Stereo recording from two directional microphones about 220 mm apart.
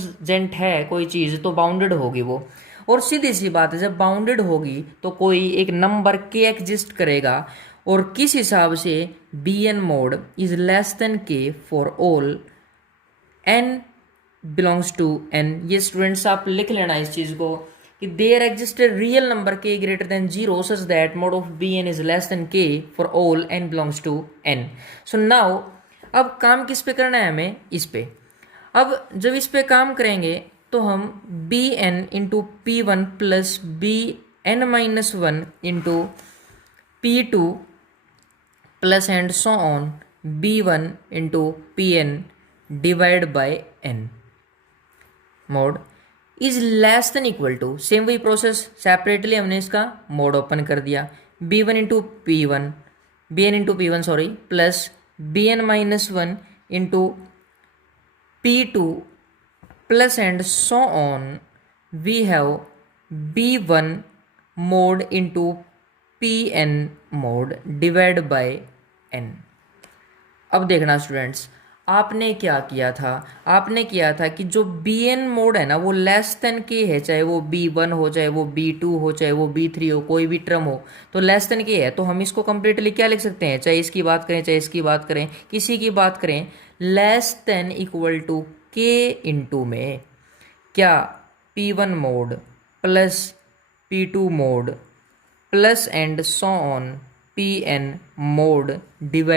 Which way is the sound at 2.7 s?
45° right (ahead or behind).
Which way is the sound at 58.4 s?
55° right (ahead or behind).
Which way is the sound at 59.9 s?
50° right (ahead or behind).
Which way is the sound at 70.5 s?
55° right (ahead or behind).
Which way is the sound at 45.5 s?
55° right (ahead or behind).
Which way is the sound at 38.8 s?
55° right (ahead or behind).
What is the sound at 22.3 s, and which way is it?
A woman's voice, 50° right (ahead or behind).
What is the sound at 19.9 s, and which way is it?
A woman's voice, 50° right (ahead or behind).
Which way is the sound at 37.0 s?
55° right (ahead or behind).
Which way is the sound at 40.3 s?
55° right (ahead or behind).